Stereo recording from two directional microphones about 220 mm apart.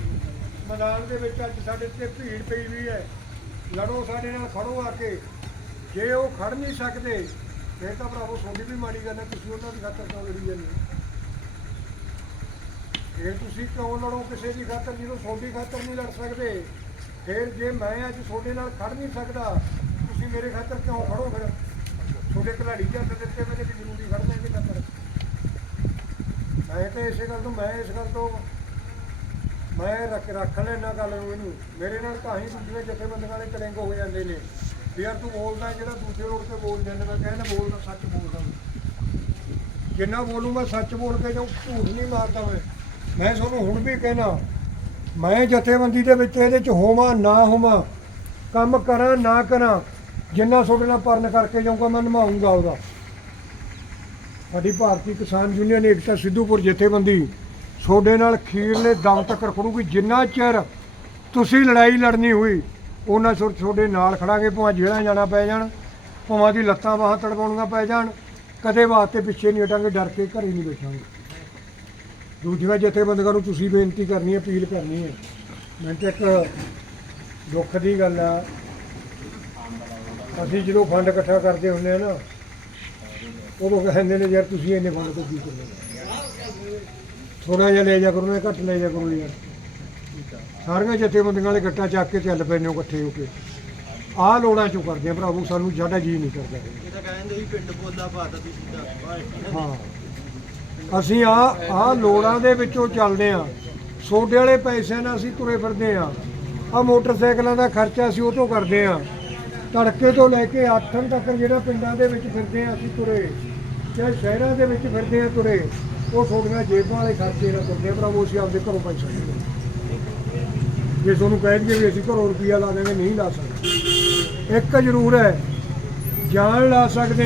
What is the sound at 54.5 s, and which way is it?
Speech, 35° left (ahead or behind).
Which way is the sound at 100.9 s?
10° left (ahead or behind).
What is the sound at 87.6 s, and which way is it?
A man's voice, 30° left (ahead or behind).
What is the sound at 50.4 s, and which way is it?
Speech, 30° left (ahead or behind).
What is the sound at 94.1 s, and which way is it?
Speech, 5° left (ahead or behind).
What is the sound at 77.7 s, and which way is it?
Speech, 45° left (ahead or behind).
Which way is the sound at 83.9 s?
50° left (ahead or behind).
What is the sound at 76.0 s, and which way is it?
Speech, 50° left (ahead or behind).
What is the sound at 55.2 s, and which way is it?
Speech, 50° left (ahead or behind).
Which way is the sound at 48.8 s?
5° left (ahead or behind).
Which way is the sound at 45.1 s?
20° right (ahead or behind).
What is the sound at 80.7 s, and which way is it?
Speech, 45° left (ahead or behind).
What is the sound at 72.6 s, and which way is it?
A man's voice, 20° left (ahead or behind).